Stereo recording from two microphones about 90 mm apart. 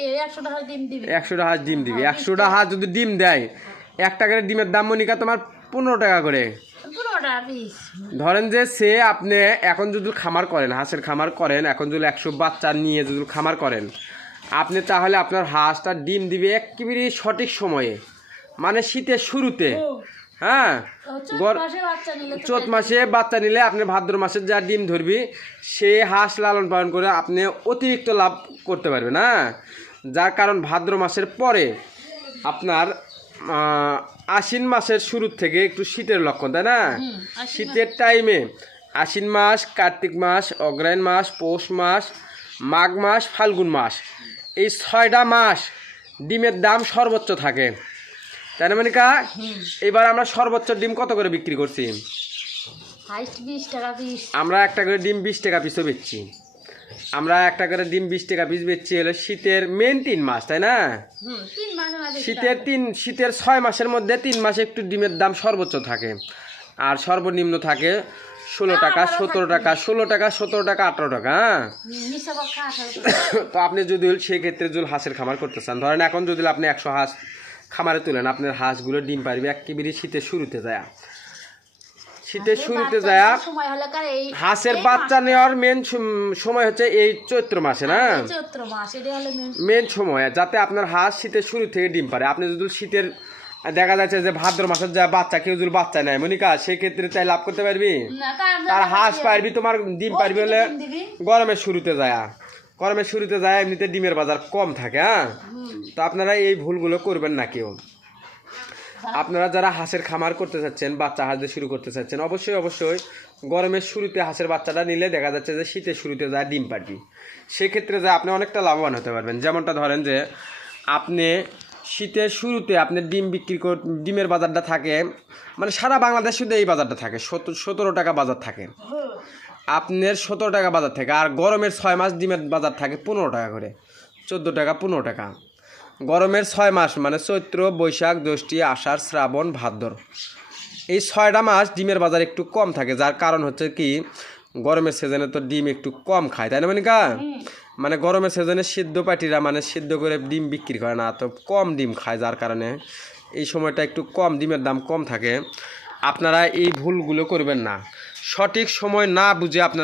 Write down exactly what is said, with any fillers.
একশোটা হাঁস ডিম দিবে একশোটা হাঁস ডিম দিবে একশোটা হাঁস যদি ডিম দেয় একটা করে ডিমের দাম মনিকা তোমার পনেরো টাকা করে ধরেন যে সে আপনি এখন যদি খামার করেন হাঁসের খামার করেন এখন যদি একশো বাচ্চা নিয়ে যদি খামার করেন আপনি তাহলে আপনার হাঁসটা ডিম দিবে একেবারে সঠিক সময়ে মানে শীতের শুরুতে হ্যাঁ চৈত মাসে বাচ্চা নিলে আপনি ভাদ্র মাসে যা ডিম ধরবি সে হাঁস লালন পালন করে আপনি অতিরিক্ত লাভ করতে পারবেন না যার কারণ ভাদ্র মাসের পরে আপনার আশ্বিন মাসের শুরু থেকে একটু শীতের লক্ষণ তাই না শীতের টাইমে আশ্বিন মাস কার্তিক মাস অগ্রহায়ণ মাস পৌষ মাস মাঘ মাস ফাল্গুন মাস এই ছয়টা মাস ডিমের দাম সর্বোচ্চ থাকে তাই না মনিকা এবার আমরা সর্বোচ্চ ডিম কত করে বিক্রি করছি আমরা একটা করে ডিম বিশ টাকা পিসও বেচছি আমরা একটা করে ডিম বিশ টাকা পিস বেচছি হলো শীতের মেন তিন মাস তাই না শীতের তিন শীতের ছয় মাসের মধ্যে তিন মাসে একটু ডিমের দাম সর্বোচ্চ থাকে আর সর্বনিম্ন থাকে ষোলো টাকা সতেরো টাকা ষোলো টাকা সতেরো টাকা আঠারো টাকা হ্যাঁ তো আপনি যদি সেক্ষেত্রে যদি হাঁসের খামার করতে চান ধরেন এখন যদি আপনি একশো হাঁস খামারে তুলেন আপনার হাঁসগুলো ডিম পারবে একেবারে শীতের শুরুতে যায় শীতের শুরুতে যায় হাঁসের বাচ্চা নেওয়ার মেন সময় হচ্ছে এই চৈত্র মাসে না মেন সময় যাতে আপনার হাঁস শীতের শুরু থেকে ডিম পারে আপনি যদি শীতের দেখা যাচ্ছে যে ভাদ্র মাসের যা বাচ্চা কেউ যদি বাচ্চা নেয় মনিকা সেই ক্ষেত্রে চাই লাভ করতে পারবি তার হাঁস পারবি তোমার ডিম পারবি হলে গরমের শুরুতে যায় গরমের শুরুতে যায় এমনিতে ডিমের বাজার কম থাকে হ্যাঁ তো আপনারা এই ভুলগুলো করবেন না কেউ আপনারা যারা হাঁসের খামার করতে চাচ্ছেন বাচ্চা হাঁস দিয়ে শুরু করতে চাচ্ছেন অবশ্যই অবশ্যই গরমের শুরুতে হাঁসের বাচ্চাটা নিলে দেখা যাচ্ছে যে শীতের শুরুতে যায় ডিম পারবি সেক্ষেত্রে যে আপনি অনেকটা লাভবান হতে পারবেন যেমনটা ধরেন যে আপনি শীতের শুরুতে আপনি ডিম বিক্রি কর ডিমের বাজারটা থাকে মানে সারা বাংলাদেশ শুধু এই বাজারটা থাকে সতেরো টাকা বাজার থাকে আপনার সতেরো টাকা বাজার থাকে আর গরমের ছয় মাস ডিমের বাজার থাকে পনেরো টাকা করে চোদ্দো টাকা পনেরো টাকা গরমের ছয় মাস মানে চৈত্র বৈশাখ জ্যৈষ্ঠ আষাঢ় শ্রাবণ ভাদ্র এই ছয়টা মাস ডিমের বাজার একটু কম থাকে যার কারণ হচ্ছে কি গরমের সিজনে তো ডিম একটু কম খায় তাই না মনিকা মানে গরমের সিজনে সিদ্ধ পাটিরা মানে সিদ্ধ করে ডিম বিক্রি করে না তো কম ডিম খায় যার কারণে এই সময়টা একটু কম ডিমের দাম কম থাকে আপনারা এই ভুলগুলো করবেন না সঠিক সময় না বুঝে আপনারা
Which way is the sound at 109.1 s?
25° right (ahead or behind).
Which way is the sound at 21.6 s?
40° left (ahead or behind).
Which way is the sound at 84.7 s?
Centre (ahead or behind).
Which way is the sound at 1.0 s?
25° right (ahead or behind).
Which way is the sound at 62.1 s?
15° right (ahead or behind).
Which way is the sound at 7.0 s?
Centre (ahead or behind).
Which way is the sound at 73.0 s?
30° right (ahead or behind).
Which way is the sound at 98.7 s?
20° right (ahead or behind).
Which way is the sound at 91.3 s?
25° right (ahead or behind).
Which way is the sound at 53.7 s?
5° right (ahead or behind).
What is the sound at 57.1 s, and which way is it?
A man's voice, 15° right (ahead or behind).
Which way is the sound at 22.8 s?
25° right (ahead or behind).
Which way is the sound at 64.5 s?
25° right (ahead or behind).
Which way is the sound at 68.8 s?
15° right (ahead or behind).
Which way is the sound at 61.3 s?
Centre (ahead or behind).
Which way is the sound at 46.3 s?
20° right (ahead or behind).